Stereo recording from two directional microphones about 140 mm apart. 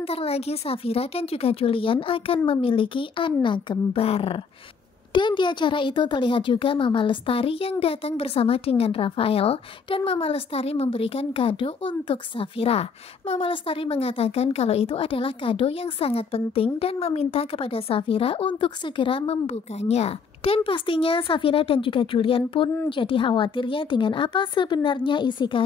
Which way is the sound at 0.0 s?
45° left (ahead or behind).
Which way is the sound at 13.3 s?
40° left (ahead or behind).